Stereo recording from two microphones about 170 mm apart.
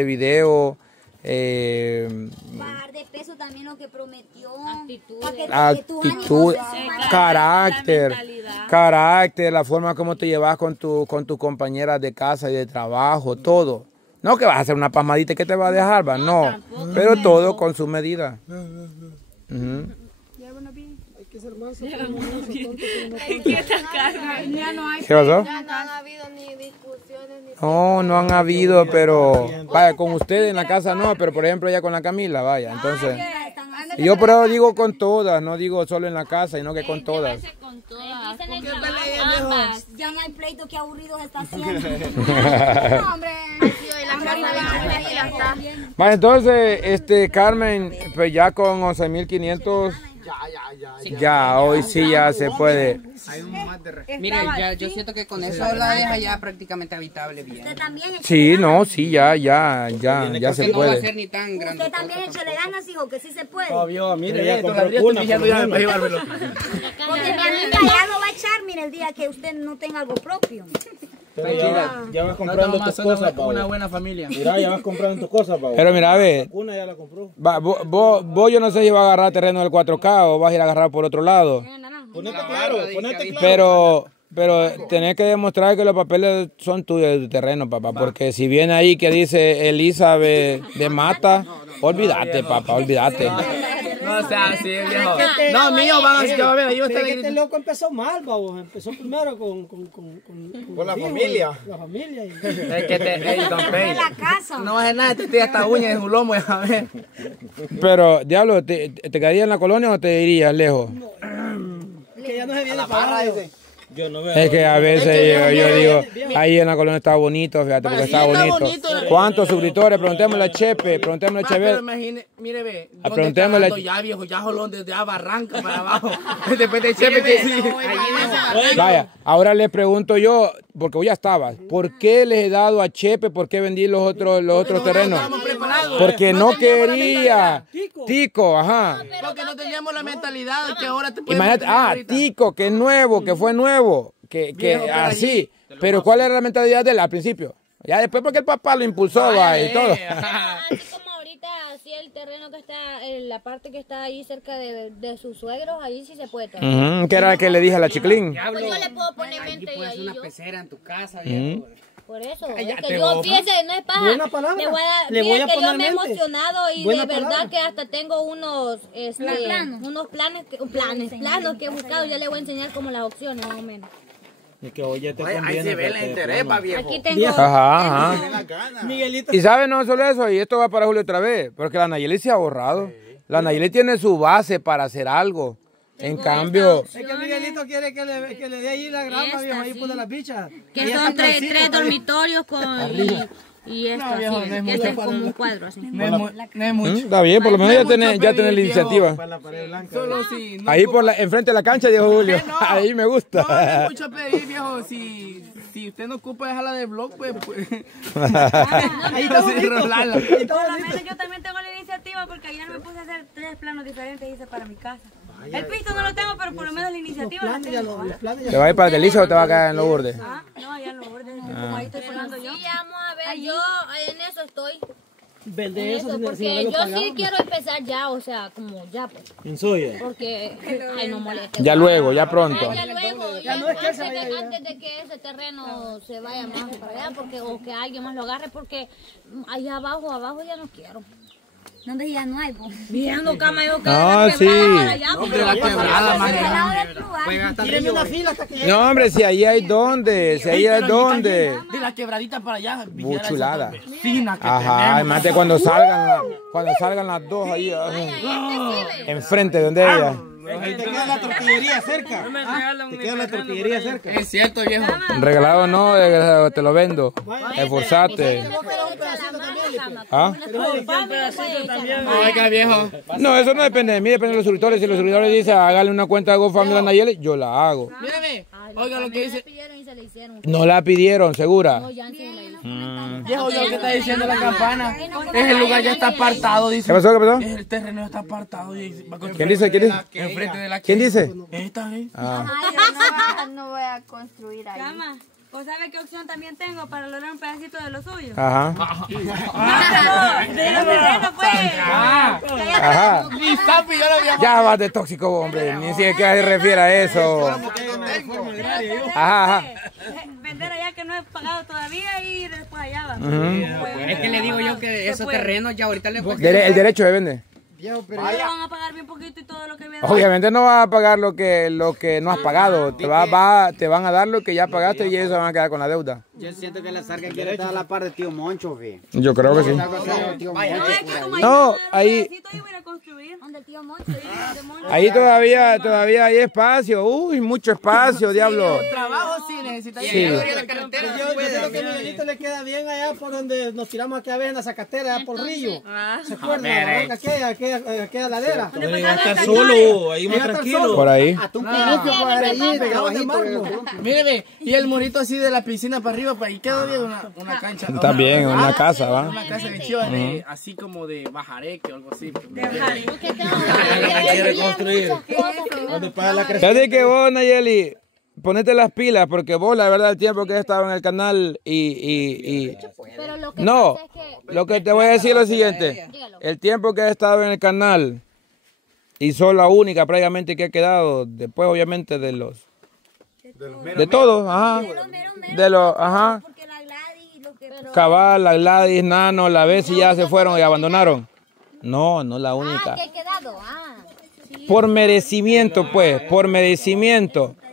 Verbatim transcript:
Video, eh, bajar de peso también lo que prometió, actitud, actitud carácter, carácter, la forma como te llevas con tu, con tus compañeras de casa y de trabajo, todo. No que vas a hacer una pasmadita que te va a dejar, va, no, no pero no. Todo con su medida. Uh-huh. Hay que ser más. ¿Qué pasó? Ya no han habido ni discusiones. Ni no, no han habido, pero vaya, con ustedes en la casa no, pero por ejemplo ya con la Camila, vaya, entonces. Y yo por eso digo con todas, no digo solo en la casa, sino que con todas. Con todas. Ya no hay pleito, qué aburrido se está haciendo. No, hombre. Bueno, entonces, este Carmen, pues ya con once mil quinientos, ya, ya, ya, ya, ya, hoy sí ya se puede. Hay un más de respeto. Mire, ya, yo siento que con eso la deja ya prácticamente habitable bien. Sí, no, sí, ya, ya, ya, ya se puede. No va a ser ni tan grande. Usted también échale ganas, hijo, que sí se puede. Obvio, mire, ya compró cuna. Porque mi amiga ya lo va a echar, mire, el día que usted no tenga algo propio. Pero ya, ya vas comprando no, tus cosas, Pau. Una buena familia. Mira, ya vas comprando tus cosas, Pau. Pero mira, a ver. Una ya la compró. Va, vos, vos, vos yo no sé si vas a agarrar terreno del cuatro K o vas a ir a agarrar por otro lado. Ponete claro, ponete claro. Pero, pero tenés que demostrar que los papeles son tuyos de tu terreno, papá. Porque si viene ahí que dice Elizabeth de Mata, olvídate, papá, olvídate. No sea así, viejo. No, mío, van a decir, a ver, yo estoy... Este loco empezó mal, babos. Empezó primero con... Con, con, con, con, con la hijo, familia. La familia. Y... Es que te... Hey, don Pei. No va a hacer nada, te tira esta uña en su lomo, ya ver. Pero, diablo, ¿te, te quedarías en la colonia o te irías lejos? No, es que ya no se viene para ese. Yo no veo. Es que a veces es que yo, yo digo, ahí en la colonia está bonito, fíjate, porque sí, está, está bonito. bonito. ¿Cuántos suscriptores? Preguntémosle a Chepe, preguntémosle a Chepe. Pero imagine, mire, ve, ¿dónde está dando ya, viejo? Ya jolón desde Barranca para abajo. Después de Chepe que sí. Vaya, ahora les pregunto yo, porque vos ya estabas, ¿por qué les he dado a Chepe? ¿Por qué vendí los otros, los otros terrenos? Porque no quería. Tico, ajá. Porque no teníamos la mentalidad que ahora te puedes... Ah, Tico, que es nuevo, que fue nuevo. Que, que Viejo, así, pero ¿cuál era la mentalidad de él al principio? Ya después porque el papá lo impulsó Ay, y todo. Así como ahorita, así el terreno que está, la parte que está ahí cerca de, de sus suegros, ahí sí se puede tener. Uh-huh, ¿qué era el que le dije a la Chiclín? Pues yo le puedo poner mente y ahí una yo. pecera en tu casa, viejo. Uh-huh. Por eso, Cállate, es que yo, fíjese, no es paja, le voy a, le voy a que yo me he emocionado y Buena de verdad palabra. que hasta tengo unos, este, planos. unos planes, que, planes, planos que he buscado, ya le voy a enseñar como las opciones más o menos. Y que oye, te conviene. Ahí se ve el interés, pa, viejo. Aquí tengo. Ajá, ajá. Miguelito. Y sabe, no solo eso, y esto va para Julio otra vez, porque la Nayeli se ha ahorrado. Sí. La Nayeli tiene su base para hacer algo. En cambio... Es que Miguelito quiere que le, que le dé ahí la grama, viejo, ahí pone las bichas. Que ahí son tres, tres dormitorios con... Y, y esto no, viejo, así, no es este es como un cuadro así. No es, mu no es mucho. Está bien, por lo menos no ya tenés ya tenés la iniciativa. Para la pared blanca, Solo si, no ahí por la, enfrente de la cancha, dijo Julio. No, ahí me gusta. No, no es mucho pedir, viejo. Si, si usted no ocupa dejarla de blog, pues... pues. Ahí está bonito. Por lo menos yo también tengo la iniciativa porque ayer me puse a hacer tres planos diferentes y hice para mi casa. Vaya, el piso no lo tengo, pero por lo menos la iniciativa la tengo. ¿Te vas a ir para el Delicia o te vas a quedar en los bordes? Ah, no, allá en los bordes. Ah. Como ahí estoy pagando yo. Sí, vamos a ver, yo en eso estoy. Vende eso, eso porque si no yo pagamos. Sí quiero empezar ya, o sea, como ya pues. ¿En suya? Porque ay, no moleste. Ya luego, ya pronto. Ya, ya luego, ya, ya no es que antes, de, antes de que ese terreno se vaya más para allá, porque o que alguien más lo agarre, porque allá abajo, abajo ya no quiero. ¿Dónde ya no hay? Viendo cama yo que no, sí. Hombre, la quebrada, man. Tírenme una fila hasta que llegue. No, hombre, si ahí hay donde, si ahí hay donde. De la quebradita para allá. Muy chulada. Ajá, además de cuando salgan, cuando salgan las dos ahí, enfrente de donde ella. Ahí te queda la tortillería cerca. Ah, te queda la tortillería cerca. Es cierto, viejo. Regalado no, te lo vendo. Esforzate. ¿Ah? Oiga, viejo. No, eso no depende de mí, depende de los suscriptores. Si los suscriptores dicen, hágale una cuenta de GoFundMe a Nayeli, yo la hago. Mírame. Oiga lo que dice. No la pidieron, ¿segura? No, ya sí la hicieron. Viejo, lo que está diciendo la campana. Es el lugar ya está apartado, dice. ¿Qué pasó? ¿Qué pasó? El terreno ya está apartado. ¿Quién dice? ¿Quién dice? Enfrente de la ¿Quién dice? Esta, ¿eh? Ah. Ay, no, no voy a construir ahí. Cama. ¿O sabe qué opción también tengo para lograr un pedacito de lo suyo? Ajá. No, de los terrenos, pues. Ajá. Ni sapi, yo lo había. Ya vas de tóxico, hombre. Ni siquiera se refiere a eso. Ajá, ajá. Vender allá que no he pagado todavía y después allá va. Es que le digo yo que esos terrenos ya ahorita le puedo. El derecho de vender. Pero van a pagar bien poquito y todo lo que viene. Obviamente no vas a pagar lo que lo que no has pagado. Te va, va, te van a dar lo que ya pagaste y ellos se van a quedar con la deuda. Yo siento que la Sarga quiere estar a la par de tío Moncho, fe. Yo creo que sí. No, ahí. Ahí todavía, todavía hay espacio. Uy, mucho espacio, diablo. Trabajo sí necesita. Sí. Yo creo que a Miguelito le queda bien allá por donde nos tiramos aquí a ver en la Zacatera, allá por Río. ¿Se acuerdan? Aquella, aquella. Aquella ladera. Pero ya está solo, ahí más tranquilo. Por ahí. Mire, y el murito así de la piscina para arriba, para ahí quedó bien una, una cancha. Está una, bien, una, una casa, ¿va? Una casa de chivas, uh -huh. así como de bajareque o algo así. De bajareque. Quiere construir. ¿Dónde paga la creciente? ¿Sabes que vos, Nayeli? Ponete las pilas, porque vos, la verdad, el tiempo que he estado en el canal y... y, y... Pero lo que no, es que... lo que te voy a decir es lo siguiente. El tiempo que he estado en el canal y soy la única prácticamente que ha quedado, después obviamente de los... De, los de todos, ajá. De los meros, meros, de los, ajá. Porque la Gladys, lo que... Cabal, la Gladys, Nano, la Bessie ya se fueron y abandonaron. No, no la única. Ah, que he quedado, ah. Por merecimiento, pues, por merecimiento.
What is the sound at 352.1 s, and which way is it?
Speech, 30° left (ahead or behind).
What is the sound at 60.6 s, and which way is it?
Speech, 30° right (ahead or behind).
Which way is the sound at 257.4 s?
25° left (ahead or behind).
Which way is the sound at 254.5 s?
20° left (ahead or behind).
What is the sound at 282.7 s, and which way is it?
Speech, 15° left (ahead or behind).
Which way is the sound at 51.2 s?
20° left (ahead or behind).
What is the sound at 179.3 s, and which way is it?
Speech, 10° left (ahead or behind).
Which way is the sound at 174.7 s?
50° right (ahead or behind).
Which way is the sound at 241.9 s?
65° right (ahead or behind).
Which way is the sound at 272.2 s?
50° right (ahead or behind).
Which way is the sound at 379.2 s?
40° left (ahead or behind).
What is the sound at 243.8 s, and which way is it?
A woman's voice, 35° left (ahead or behind).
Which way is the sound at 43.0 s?
20° right (ahead or behind).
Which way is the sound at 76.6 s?
25° left (ahead or behind).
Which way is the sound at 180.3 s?
Centre (ahead or behind).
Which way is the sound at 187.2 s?
70° left (ahead or behind).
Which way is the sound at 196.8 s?
25° left (ahead or behind).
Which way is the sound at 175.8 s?
90° right.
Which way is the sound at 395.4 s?
50° left (ahead or behind).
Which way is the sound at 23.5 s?
50° right (ahead or behind).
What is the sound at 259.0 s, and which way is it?
Speech, 20° left (ahead or behind).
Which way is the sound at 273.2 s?
50° left (ahead or behind).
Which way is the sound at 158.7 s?
90° left.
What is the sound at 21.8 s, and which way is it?
A man's voice, 40° right (ahead or behind).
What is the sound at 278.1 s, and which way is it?
Speech, 60° right (ahead or behind).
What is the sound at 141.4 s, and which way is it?
Speech, 25° left (ahead or behind).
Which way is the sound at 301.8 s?
40° left (ahead or behind).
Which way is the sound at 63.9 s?
25° left (ahead or behind).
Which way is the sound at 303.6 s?
45° left (ahead or behind).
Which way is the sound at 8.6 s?
10° left (ahead or behind).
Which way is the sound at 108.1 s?
40° left (ahead or behind).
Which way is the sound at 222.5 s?
75° left (ahead or behind).